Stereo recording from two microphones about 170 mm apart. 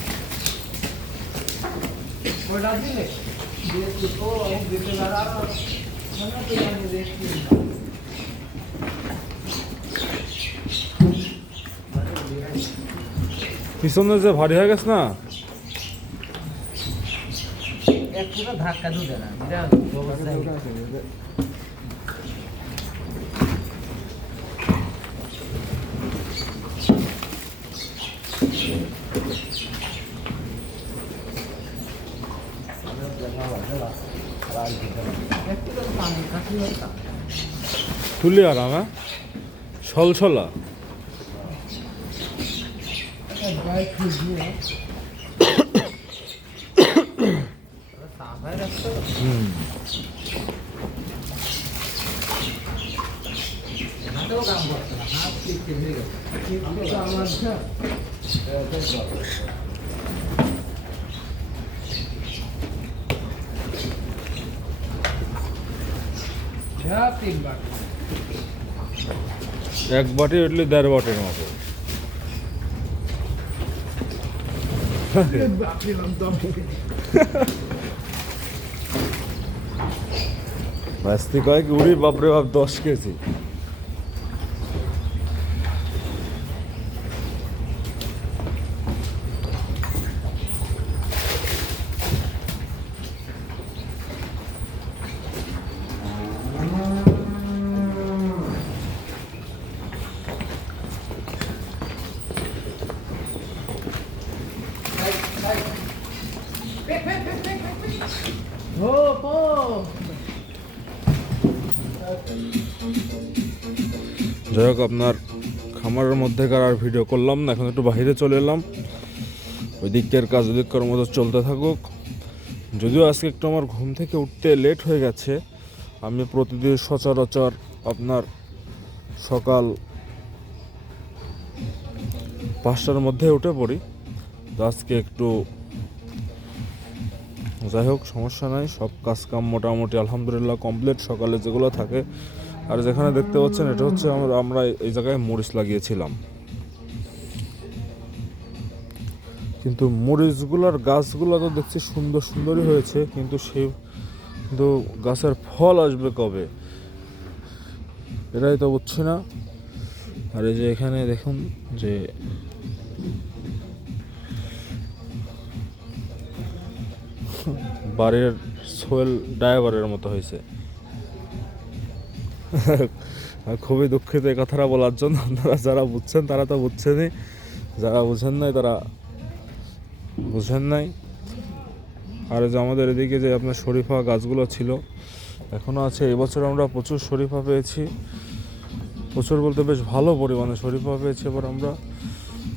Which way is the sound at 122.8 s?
10° right (ahead or behind).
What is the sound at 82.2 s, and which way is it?
Speech, centre (ahead or behind).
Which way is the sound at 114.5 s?
10° right (ahead or behind).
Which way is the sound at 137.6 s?
15° right (ahead or behind).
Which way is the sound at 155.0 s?
10° right (ahead or behind).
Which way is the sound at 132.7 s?
15° right (ahead or behind).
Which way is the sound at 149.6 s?
25° right (ahead or behind).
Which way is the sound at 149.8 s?
20° right (ahead or behind).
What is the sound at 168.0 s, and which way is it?
Speech, 5° right (ahead or behind).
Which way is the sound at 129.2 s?
20° right (ahead or behind).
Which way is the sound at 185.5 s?
10° left (ahead or behind).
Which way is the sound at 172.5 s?
15° right (ahead or behind).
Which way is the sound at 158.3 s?
25° right (ahead or behind).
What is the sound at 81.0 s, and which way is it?
Speech, 15° right (ahead or behind).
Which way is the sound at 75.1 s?
10° right (ahead or behind).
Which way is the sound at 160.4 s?
10° right (ahead or behind).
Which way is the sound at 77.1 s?
15° right (ahead or behind).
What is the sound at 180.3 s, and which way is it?
Speech, 15° right (ahead or behind).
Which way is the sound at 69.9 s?
5° right (ahead or behind).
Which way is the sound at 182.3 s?
15° right (ahead or behind).